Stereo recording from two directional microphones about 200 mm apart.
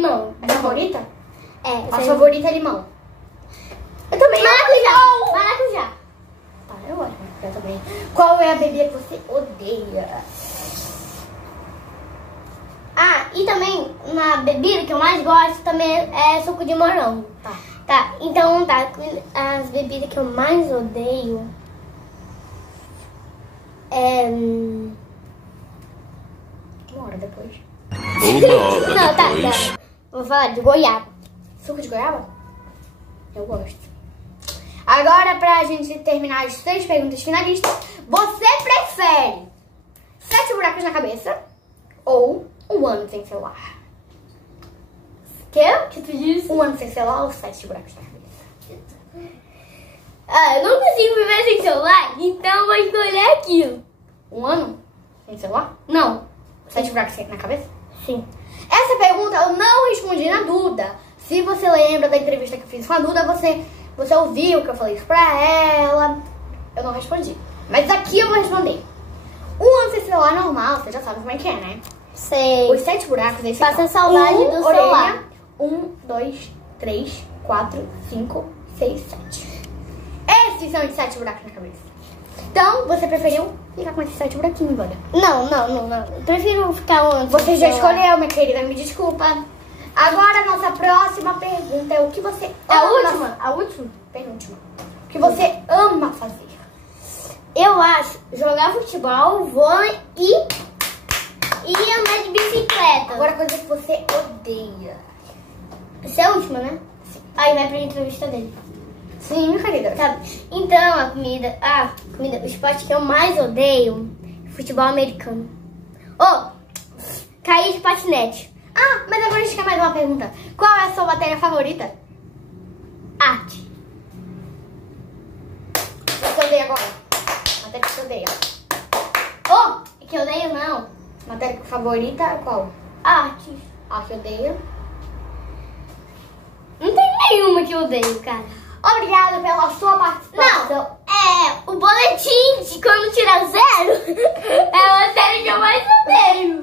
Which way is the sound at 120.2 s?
5° right (ahead or behind).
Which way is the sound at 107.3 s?
10° left (ahead or behind).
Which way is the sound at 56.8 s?
10° right (ahead or behind).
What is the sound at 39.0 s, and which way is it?
A child's voice, 10° right (ahead or behind).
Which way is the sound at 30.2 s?
15° left (ahead or behind).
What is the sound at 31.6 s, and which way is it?
A child's voice, 15° right (ahead or behind).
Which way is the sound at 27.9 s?
Centre (ahead or behind).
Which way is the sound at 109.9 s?
10° left (ahead or behind).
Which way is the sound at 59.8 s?
10° right (ahead or behind).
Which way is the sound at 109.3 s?
15° right (ahead or behind).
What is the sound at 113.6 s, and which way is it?
A woman's voice, centre (ahead or behind).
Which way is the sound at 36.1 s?
15° right (ahead or behind).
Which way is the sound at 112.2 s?
20° left (ahead or behind).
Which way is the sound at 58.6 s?
10° right (ahead or behind).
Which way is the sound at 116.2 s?
Centre (ahead or behind).